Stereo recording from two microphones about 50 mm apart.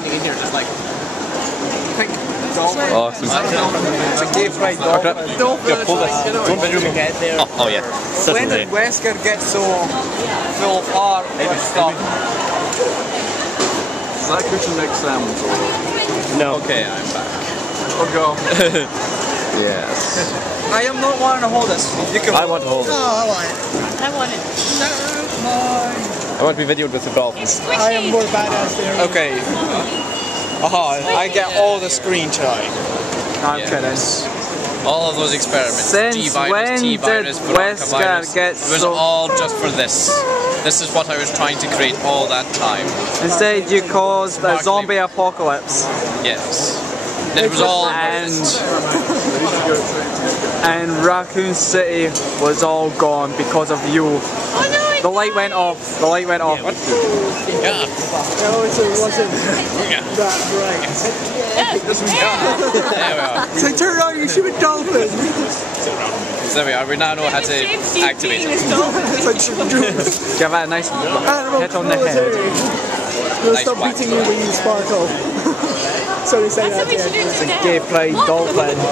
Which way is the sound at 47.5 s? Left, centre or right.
Centre.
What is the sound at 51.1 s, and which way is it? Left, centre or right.
Speech, centre.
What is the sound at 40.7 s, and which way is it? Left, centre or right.
Speech, centre.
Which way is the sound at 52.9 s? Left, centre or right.
Centre.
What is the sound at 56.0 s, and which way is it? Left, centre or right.
Speech, centre.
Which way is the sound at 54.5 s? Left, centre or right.
Right.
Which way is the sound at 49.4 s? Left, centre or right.
Left.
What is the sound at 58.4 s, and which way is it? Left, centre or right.
Speech, right.